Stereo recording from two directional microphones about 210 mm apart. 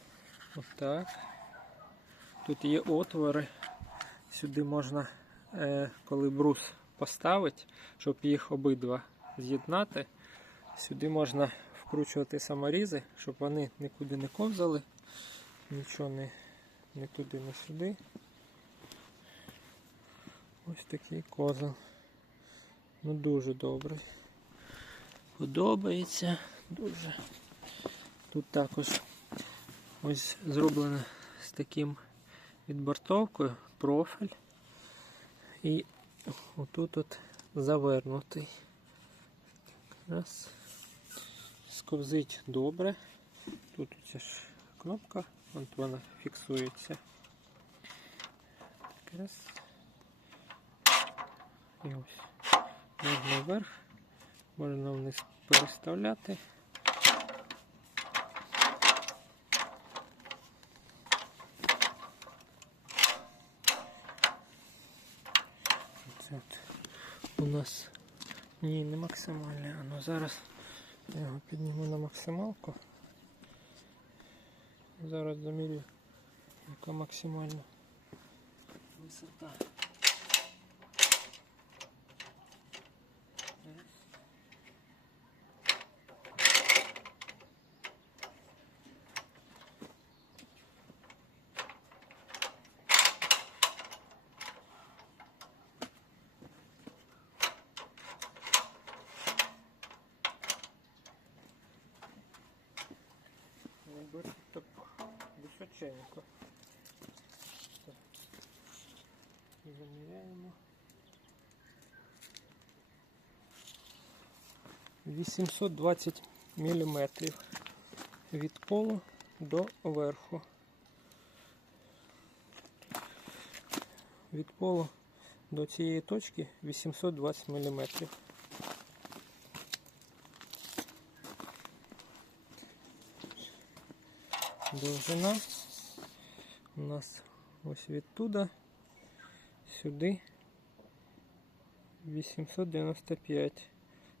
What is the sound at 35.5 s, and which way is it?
Speech, 10° right (ahead or behind).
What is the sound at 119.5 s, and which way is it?
Speech, 10° right (ahead or behind).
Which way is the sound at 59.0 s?
10° right (ahead or behind).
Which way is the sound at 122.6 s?
10° right (ahead or behind).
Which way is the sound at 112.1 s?
50° left (ahead or behind).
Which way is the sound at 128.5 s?
5° left (ahead or behind).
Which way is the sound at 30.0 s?
15° right (ahead or behind).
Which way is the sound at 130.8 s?
5° right (ahead or behind).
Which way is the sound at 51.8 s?
10° right (ahead or behind).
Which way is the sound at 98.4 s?
10° right (ahead or behind).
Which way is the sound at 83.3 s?
Centre (ahead or behind).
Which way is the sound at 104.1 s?
20° right (ahead or behind).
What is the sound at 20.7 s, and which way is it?
Speech, 10° right (ahead or behind).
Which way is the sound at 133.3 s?
15° left (ahead or behind).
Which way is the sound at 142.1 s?
10° left (ahead or behind).